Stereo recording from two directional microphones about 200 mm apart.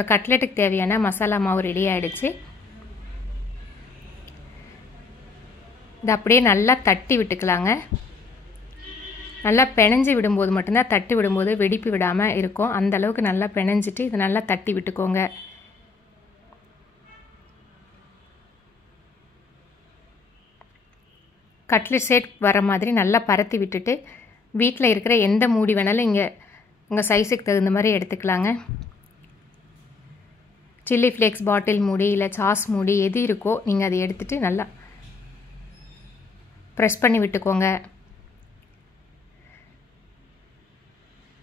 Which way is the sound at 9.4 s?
15° left (ahead or behind).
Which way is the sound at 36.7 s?
10° left (ahead or behind).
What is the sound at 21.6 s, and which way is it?
A woman's voice, 15° left (ahead or behind).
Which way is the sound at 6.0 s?
15° left (ahead or behind).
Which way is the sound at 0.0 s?
10° left (ahead or behind).